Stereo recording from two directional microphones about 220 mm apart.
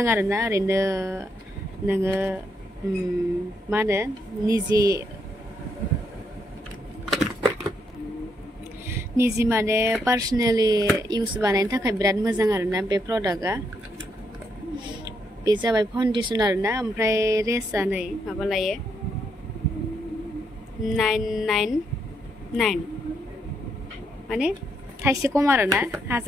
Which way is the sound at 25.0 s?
15° right (ahead or behind).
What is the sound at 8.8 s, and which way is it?
Speech, 10° right (ahead or behind).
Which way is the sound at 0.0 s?
10° right (ahead or behind).